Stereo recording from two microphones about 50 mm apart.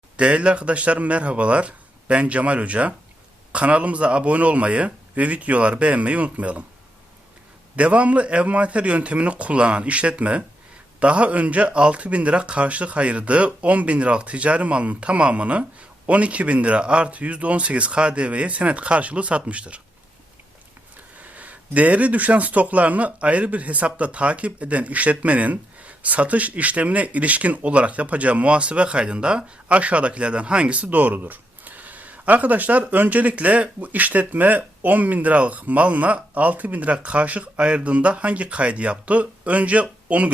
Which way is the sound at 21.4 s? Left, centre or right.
Right.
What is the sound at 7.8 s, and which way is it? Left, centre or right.
Speech, right.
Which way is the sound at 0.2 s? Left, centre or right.
Right.